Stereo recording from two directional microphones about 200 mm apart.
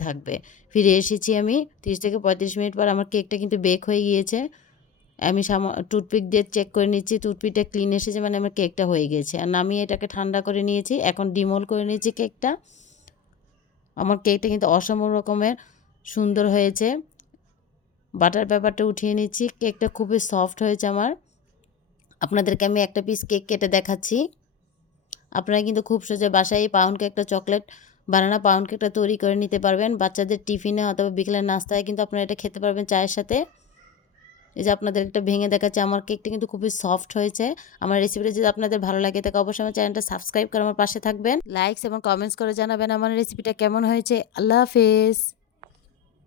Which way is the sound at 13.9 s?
40° left (ahead or behind).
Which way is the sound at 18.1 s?
40° left (ahead or behind).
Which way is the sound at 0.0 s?
40° left (ahead or behind).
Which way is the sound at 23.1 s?
40° left (ahead or behind).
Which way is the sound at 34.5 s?
40° left (ahead or behind).